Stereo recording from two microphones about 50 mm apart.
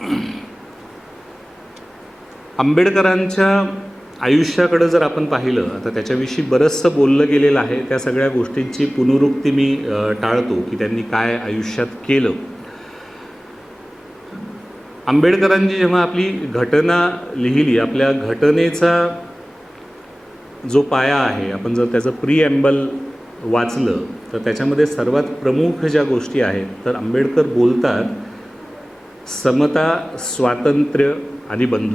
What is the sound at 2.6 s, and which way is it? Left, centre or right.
A man's voice, centre.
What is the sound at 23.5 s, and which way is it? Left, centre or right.
A man's voice, centre.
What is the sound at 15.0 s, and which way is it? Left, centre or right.
Speech, centre.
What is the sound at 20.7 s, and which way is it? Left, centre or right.
A man's voice, centre.